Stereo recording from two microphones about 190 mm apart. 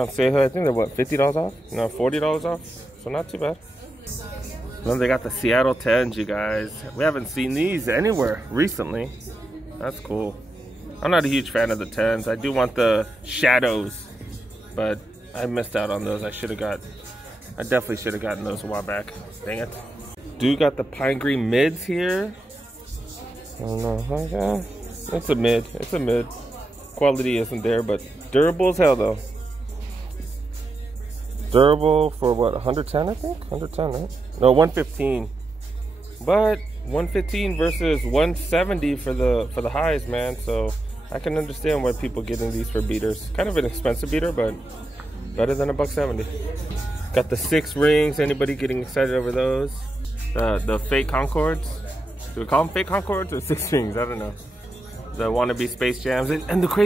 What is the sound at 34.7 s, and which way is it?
Speech, 10° right (ahead or behind).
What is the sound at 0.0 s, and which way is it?
Speech, 5° left (ahead or behind).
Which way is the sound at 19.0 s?
5° left (ahead or behind).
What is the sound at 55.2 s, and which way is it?
Speech, centre (ahead or behind).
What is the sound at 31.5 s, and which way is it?
Speech, 30° right (ahead or behind).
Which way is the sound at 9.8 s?
Centre (ahead or behind).